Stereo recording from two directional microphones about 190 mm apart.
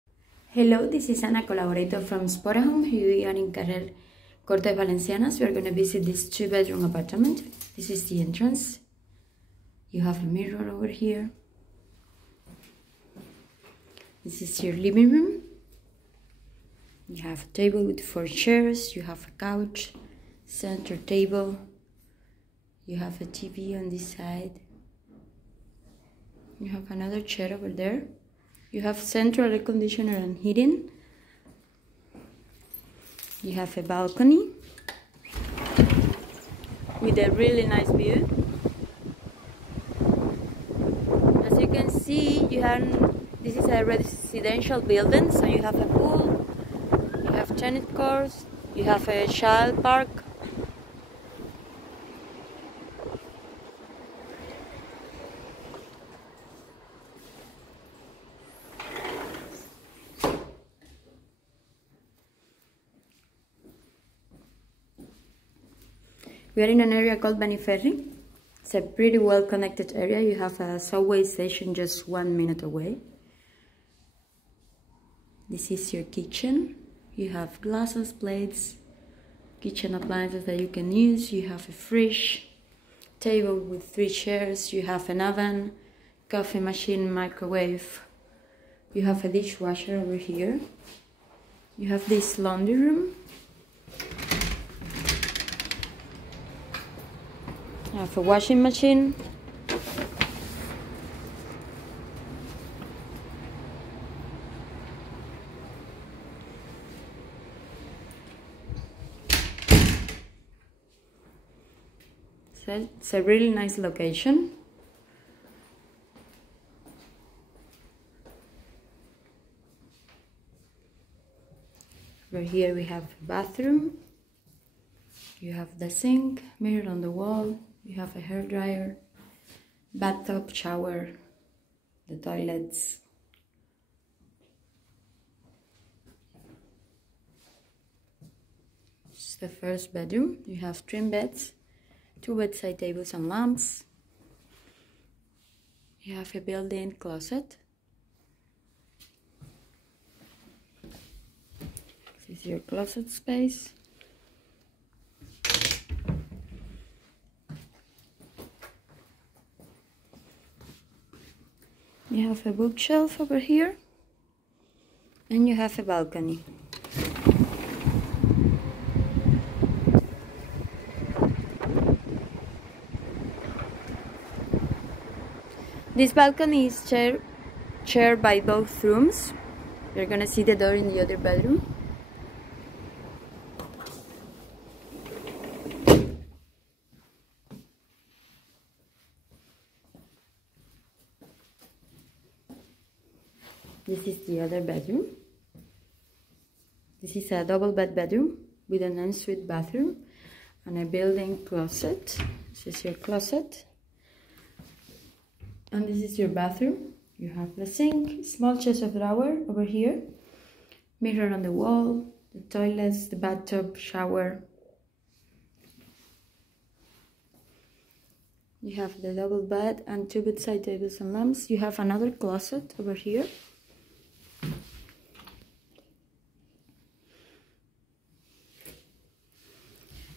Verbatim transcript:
Hello, this is Anna, collaborator from Sporahome. Here we are in Carrer Cortes Valencianas. We are going to visit this two-bedroom apartment. This is the entrance. You have a mirror over here. This is your living room. You have a table with four chairs. You have a couch, center table. You have a T V on this side. You have another chair over there. You have central air conditioner and heating. You have a balcony with a really nice view. As you can see, you have this is a residential building, so you have a pool, you have tennis courts, you have a child park. We are in an area called Beniferri. It's a pretty well connected area. You have a subway station just one minute away. This is your kitchen. You have glasses, plates, kitchen appliances that you can use. You have a fridge, table with three chairs. You have an oven, coffee machine, microwave. You have a dishwasher over here. You have this laundry room. You have a washing machine. So it's a really nice location. Over here we have a bathroom. You have the sink, mirror on the wall. You have a hair dryer, bathtub, shower, the toilets. This is the first bedroom. You have twin beds, two bedside tables and lamps. You have a built-in closet. This is your closet space. You have a bookshelf over here, and you have a balcony. This balcony is shared shared by both rooms. You're gonna see the door in the other bedroom. This is the other bedroom. This is a double bed bedroom with an ensuite bathroom and a built-in closet. This is your closet. And this is your bathroom. You have the sink, small chest of drawer over here, mirror on the wall, the toilets, the bathtub, shower. You have the double bed and two bedside tables and lamps. You have another closet over here.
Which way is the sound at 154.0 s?
Centre (ahead or behind).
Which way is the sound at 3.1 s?
5° left (ahead or behind).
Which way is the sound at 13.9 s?
5° left (ahead or behind).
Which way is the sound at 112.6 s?
10° left (ahead or behind).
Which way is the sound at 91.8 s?
Centre (ahead or behind).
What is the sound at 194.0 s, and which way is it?
Speech, 5° left (ahead or behind).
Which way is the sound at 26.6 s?
Centre (ahead or behind).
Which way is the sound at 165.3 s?
5° right (ahead or behind).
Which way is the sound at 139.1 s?
5° left (ahead or behind).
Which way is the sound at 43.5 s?
5° left (ahead or behind).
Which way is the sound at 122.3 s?
5° left (ahead or behind).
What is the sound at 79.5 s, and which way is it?
A woman's voice, 5° left (ahead or behind).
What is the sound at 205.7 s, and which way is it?
Speech, 5° left (ahead or behind).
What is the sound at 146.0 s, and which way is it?
Speech, centre (ahead or behind).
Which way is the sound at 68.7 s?
10° left (ahead or behind).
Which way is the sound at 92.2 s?
10° left (ahead or behind).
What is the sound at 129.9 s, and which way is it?
Speech, centre (ahead or behind).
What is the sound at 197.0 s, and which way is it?
A woman's voice, 10° left (ahead or behind).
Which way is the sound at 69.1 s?
15° left (ahead or behind).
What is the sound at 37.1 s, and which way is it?
Speech, centre (ahead or behind).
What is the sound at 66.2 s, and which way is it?
A woman's voice, 10° left (ahead or behind).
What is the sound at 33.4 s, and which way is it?
Speech, 5° left (ahead or behind).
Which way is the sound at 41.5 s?
Centre (ahead or behind).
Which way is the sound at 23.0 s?
Centre (ahead or behind).